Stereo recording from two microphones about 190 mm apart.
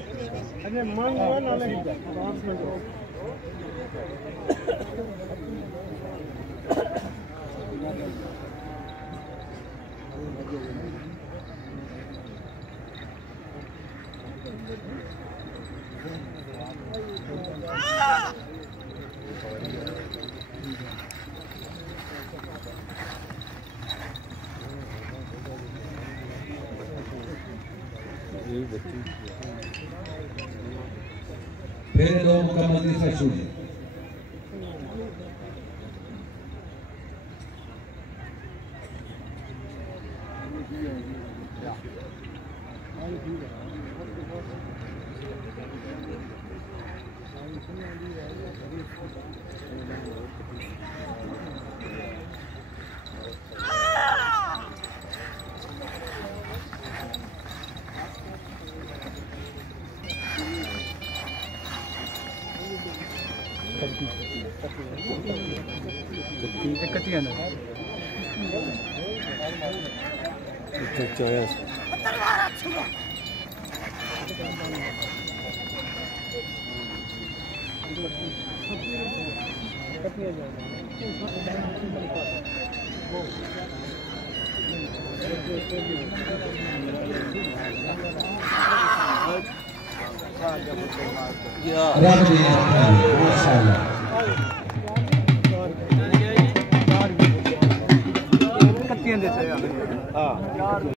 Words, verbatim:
ಅದೇ ಮಂಗ ನಾಳೆ फेरे दो मुकम्मल से शुरू कटियां ना अच्छा चाया कटियां माशाल्लाह हाँ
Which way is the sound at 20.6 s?
20° left (ahead or behind).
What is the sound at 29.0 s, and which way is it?
Speech, 45° right (ahead or behind).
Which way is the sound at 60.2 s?
20° left (ahead or behind).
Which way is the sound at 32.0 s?
35° right (ahead or behind).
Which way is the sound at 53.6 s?
15° left (ahead or behind).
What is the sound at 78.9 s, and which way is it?
Speech, 45° right (ahead or behind).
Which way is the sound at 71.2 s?
45° left (ahead or behind).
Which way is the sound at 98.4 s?
25° left (ahead or behind).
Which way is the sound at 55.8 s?
10° left (ahead or behind).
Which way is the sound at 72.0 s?
10° left (ahead or behind).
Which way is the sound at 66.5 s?
30° left (ahead or behind).